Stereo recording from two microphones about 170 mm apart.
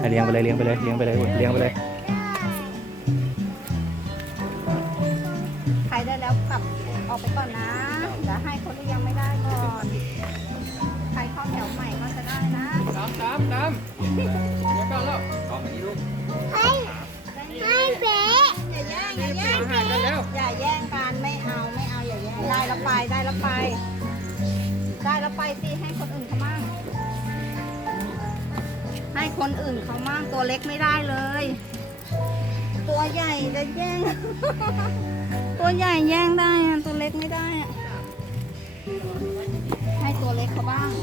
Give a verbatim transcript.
เลี้ยงไปเลยเลี้ยงไปเลยเลี้ยงไปเลยเลี้ยงไปเลยใครได้แล้วกลับออกไปก่อนนะจะให้คนที่ยังไม่ได้ก่อนใครเข้าแถวใหม่ก็จะได้นะน้ำน้ำน้ำเดี๋ยวก่อนแล้วขอไปลูกให้ให้เบ๊อย่าแย่งอย่าแย่งอย่าแย่งกันไม่เอาไม่เอาอย่าแย่งได้แล้วไปได้แล้วไปได้แล้วไปสิให้คนอื่นเขามั่งให้คนอื่นเขามั่งตัวเล็กไม่ได้เลยตัวใหญ่จะแย่งตัวใหญ่แย่งได้ตัวเล็กไม่ได้ให้ตัวเล็กเขาบ้าง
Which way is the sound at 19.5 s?
35° right (ahead or behind).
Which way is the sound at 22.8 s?
15° left (ahead or behind).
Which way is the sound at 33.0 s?
20° left (ahead or behind).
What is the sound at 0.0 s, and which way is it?
Speech, 5° right (ahead or behind).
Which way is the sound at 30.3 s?
5° right (ahead or behind).